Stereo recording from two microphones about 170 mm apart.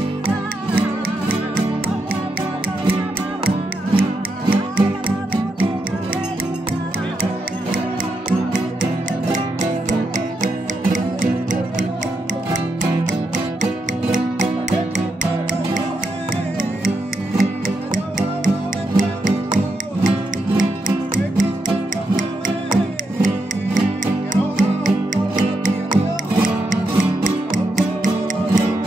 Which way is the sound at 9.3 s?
45° right (ahead or behind).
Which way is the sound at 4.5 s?
60° right (ahead or behind).